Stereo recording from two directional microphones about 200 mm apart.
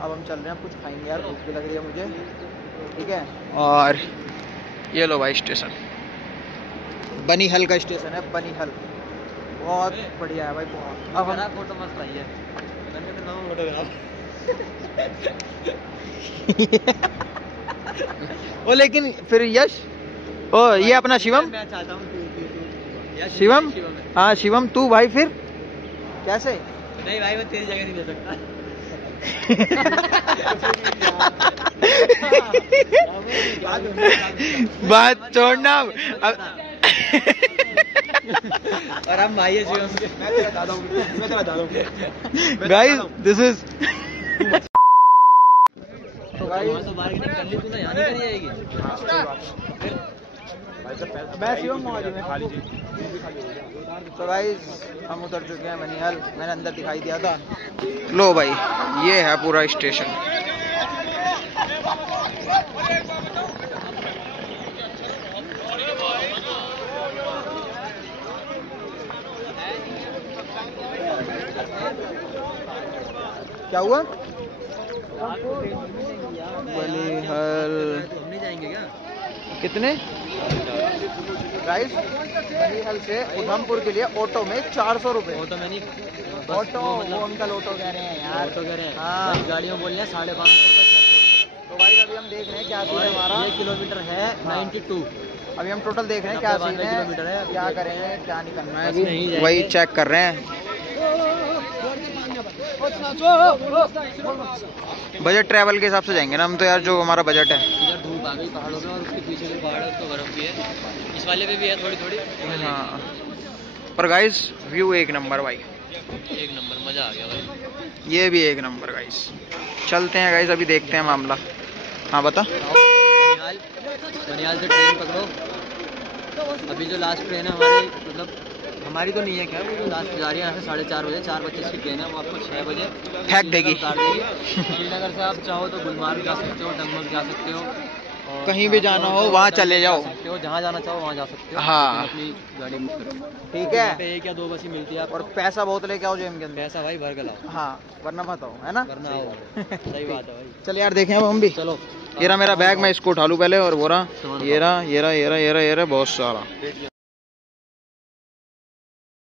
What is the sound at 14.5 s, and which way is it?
A man's voice, 65° left (ahead or behind).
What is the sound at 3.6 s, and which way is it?
Speech, 15° left (ahead or behind).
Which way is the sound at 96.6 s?
20° left (ahead or behind).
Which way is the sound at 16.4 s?
15° left (ahead or behind).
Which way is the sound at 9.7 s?
5° left (ahead or behind).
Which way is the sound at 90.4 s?
55° left (ahead or behind).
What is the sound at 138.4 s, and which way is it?
Speech, 40° left (ahead or behind).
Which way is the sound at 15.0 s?
65° left (ahead or behind).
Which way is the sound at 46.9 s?
40° left (ahead or behind).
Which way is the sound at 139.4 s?
25° left (ahead or behind).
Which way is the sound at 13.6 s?
40° left (ahead or behind).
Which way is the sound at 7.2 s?
55° left (ahead or behind).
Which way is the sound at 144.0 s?
40° left (ahead or behind).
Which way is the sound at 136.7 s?
25° left (ahead or behind).